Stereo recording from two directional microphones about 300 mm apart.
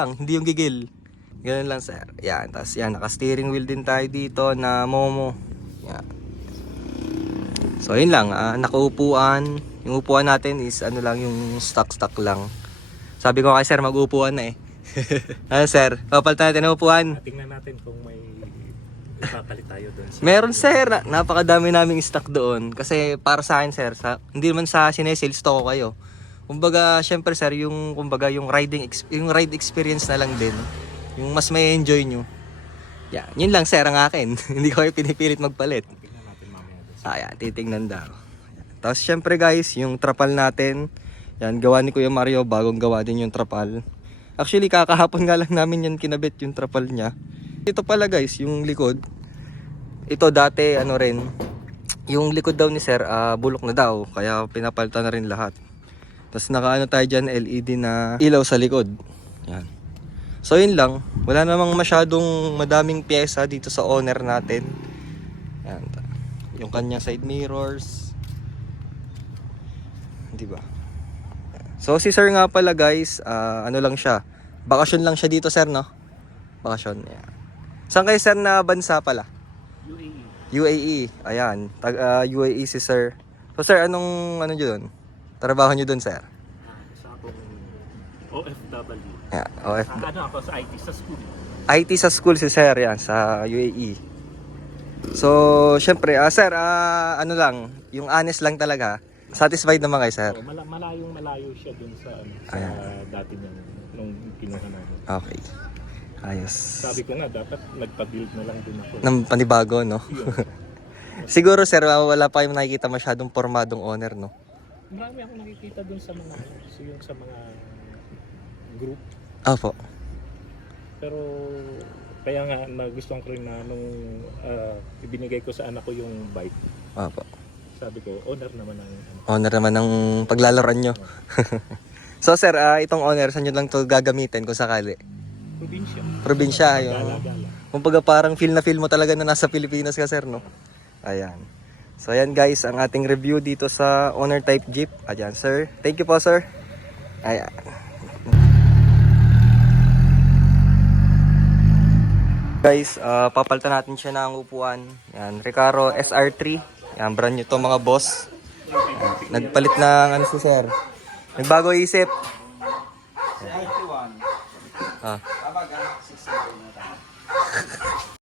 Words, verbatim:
hindi yung gigil. Ganun lang sir. Yan, tapos yan, naka-steering wheel din tayo dito na Momo. Yan. So yun lang, uh, nakaupuan. Yung upuan natin is ano lang, yung stock-stock lang. Sabi ko kay sir, mag-upuan na eh. Ano sir, papalitan natin ang upuan. Tingnan natin kung may ipapalit tayo doon. Meron sir, napakadami naming stock doon. Kasi para sa akin sir, sa, hindi naman sa sinesales to ko kayo. Kumbaga, syempre sir, yung, kumbaga, yung, riding, yung ride experience na lang din. Yung mas may enjoy nyo. Yan, yun lang sir ang akin. Hindi ko kayo pinipilit magpalit. Tingnan natin mamaya. Ayan, titingnan daw. Tapos syempre guys, yung trapal natin. Yan, gawa ni Kuya Mario, bagong gawa din yung trapal. Actually, kakahapon nga lang namin yan kinabit yung trapal niya. Ito pala guys, yung likod. Ito dati, ano rin, yung likod daw ni sir, uh, bulok na daw. Kaya pinapalitan na rin lahat. Tapos nakaano tayo dyan, L E D na ilaw sa likod. Yan. So yun lang, wala namang masyadong madaming pyesa dito sa owner natin. Yan. Yung kanya side mirrors. Diba? So si sir nga pala guys, uh, ano lang siya, bakasyon lang siya dito sir, no? Bakasyon, yeah. Saan kayo sir na bansa pala? U A E. U A E, ayan, tag, uh, U A E si sir. So sir, anong, ano nyo doon? Trabaho nyo doon sir? Ah, isa akong O F W. Yeah, O F W. Ah, ano ako sa I T sa school. I T sa school si sir, yan, sa U A E. So, syempre, uh, sir, uh, ano lang, yung honest lang talaga. Satisfied naman kayo, sir? Oh, mal malayong malayo siya dun sa, ano, sa dati niyang, nung kinuha namin. Okay. Ayos. Sabi ko nga, dapat nagpa-build na lang din ako. Ng panibago, no? Siguro, sir, wala pa yung nakikita masyadong formadong owner, no? Marami ako nakikita dun sa mga, yung sa mga group. Opo. Pero, kaya nga, nagustuhan ko rin na nung uh, ibinigay ko sa anak ko yung bike. Opo. Sabi ko, owner naman ng... Owner naman ng paglalaroan nyo. So sir, uh, itong owner, saan nyo lang ito gagamitin kung sakali? Probinsya. Probinsya, yun. Kung baga parang feel na feel mo talaga na nasa Pilipinas ka sir, no? Ayan. So ayan guys, ang ating review dito sa owner type Jeep. Ayan sir. Thank you po sir. Ayan. Guys, uh, papalitan natin siya ng upuan. Ayan, Recaro S R three. Yan, brand new to mga boss. Uh, nagpalit ng ano si sir. Nagbago isip. Ah.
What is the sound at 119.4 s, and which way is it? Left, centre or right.
Speech, centre.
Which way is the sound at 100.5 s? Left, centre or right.
Left.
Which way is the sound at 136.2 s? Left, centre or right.
Centre.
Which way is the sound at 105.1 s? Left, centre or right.
Centre.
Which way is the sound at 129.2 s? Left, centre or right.
Centre.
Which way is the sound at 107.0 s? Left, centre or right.
Left.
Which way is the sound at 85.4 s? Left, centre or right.
Centre.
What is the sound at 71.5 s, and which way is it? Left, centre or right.
Speech, centre.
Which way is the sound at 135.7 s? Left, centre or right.
Left.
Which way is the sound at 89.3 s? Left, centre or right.
Centre.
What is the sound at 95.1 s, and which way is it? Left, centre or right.
Speech, centre.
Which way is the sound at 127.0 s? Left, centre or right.
Centre.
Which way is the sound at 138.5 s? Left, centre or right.
Centre.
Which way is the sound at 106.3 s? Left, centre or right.
Centre.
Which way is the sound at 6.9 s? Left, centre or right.
Left.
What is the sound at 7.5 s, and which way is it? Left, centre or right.
Speech, centre.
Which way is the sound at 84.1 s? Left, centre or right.
Centre.